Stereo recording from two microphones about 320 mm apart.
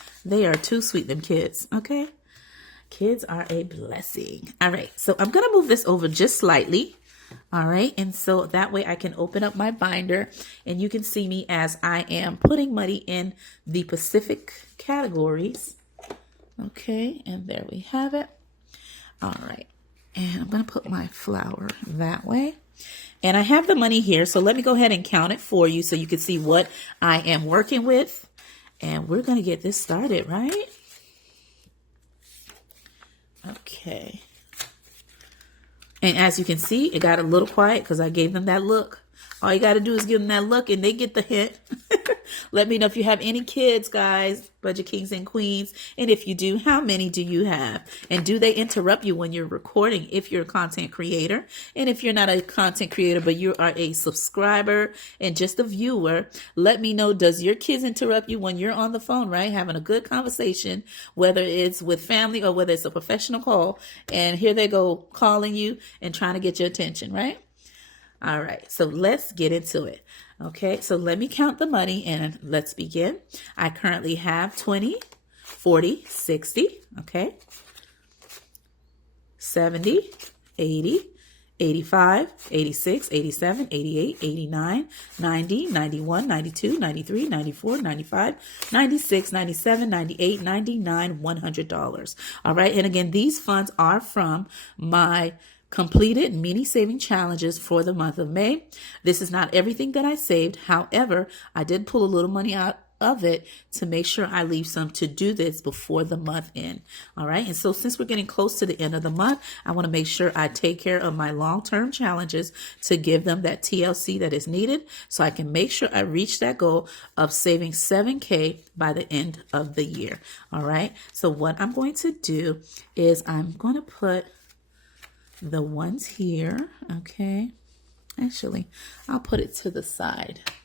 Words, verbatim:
They are too sweet, them kids, okay? Kids are a blessing. All right, so I'm going to move this over just slightly. All right, and so that way I can open up my binder and you can see me as I am putting money in the Pacific categories. Okay, and there we have it. All right, and I'm going to put my flour that way. And I have the money here, so let me go ahead and count it for you so you can see what I am working with. And we're going to get this started, right? Okay. And as you can see, it got a little quiet because I gave them that look. All you got to do is give them that look and they get the hint. Let me know if you have any kids, guys, Budget Kings and Queens. And if you do, how many do you have? And do they interrupt you when you're recording if you're a content creator? And if you're not a content creator, but you are a subscriber and just a viewer, let me know, does your kids interrupt you when you're on the phone, right? Having a good conversation, whether it's with family or whether it's a professional call. And here they go calling you and trying to get your attention, right? All right, so let's get into it. Okay, so let me count the money and let's begin. I currently have twenty, forty, sixty, okay, seventy, eighty, eighty-five, eighty-six, eighty-seven, eighty-eight, eighty-nine, ninety, ninety-one, ninety-two, ninety-three, ninety-four, ninety-five, ninety-six, ninety-seven, ninety-eight, ninety-nine, one hundred dollars. All right, and again, these funds are from my completed mini saving challenges for the month of May. This is not everything that I saved. However, I did pull a little money out of it to make sure I leave some to do this before the month end. All right. And so since we're getting close to the end of the month, I want to make sure I take care of my long-term challenges to give them that T L C that is needed so I can make sure I reach that goal of saving seven K by the end of the year. All right. So what I'm going to do is I'm going to put the ones here, okay? Actually, I'll put it to the side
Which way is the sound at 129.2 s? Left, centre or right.
Left.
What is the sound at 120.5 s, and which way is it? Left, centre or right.
A woman's voice, left.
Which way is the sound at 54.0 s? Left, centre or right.
Left.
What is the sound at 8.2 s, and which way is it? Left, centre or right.
Speech, left.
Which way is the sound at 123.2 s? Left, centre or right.
Left.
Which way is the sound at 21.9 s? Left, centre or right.
Left.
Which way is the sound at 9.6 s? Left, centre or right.
Left.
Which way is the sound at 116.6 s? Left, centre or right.
Left.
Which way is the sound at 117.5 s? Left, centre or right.
Left.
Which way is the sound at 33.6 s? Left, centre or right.
Left.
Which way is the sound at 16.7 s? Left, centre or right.
Left.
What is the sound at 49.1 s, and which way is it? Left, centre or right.
Speech, left.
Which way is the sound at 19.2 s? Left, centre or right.
Left.